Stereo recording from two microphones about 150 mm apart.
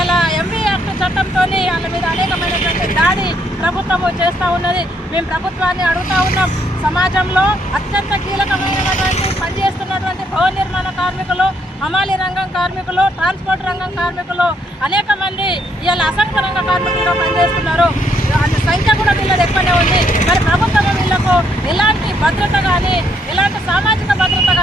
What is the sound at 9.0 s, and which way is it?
Speech, 45° left (ahead or behind).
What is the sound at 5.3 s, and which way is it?
Speech, 5° right (ahead or behind).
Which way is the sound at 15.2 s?
30° left (ahead or behind).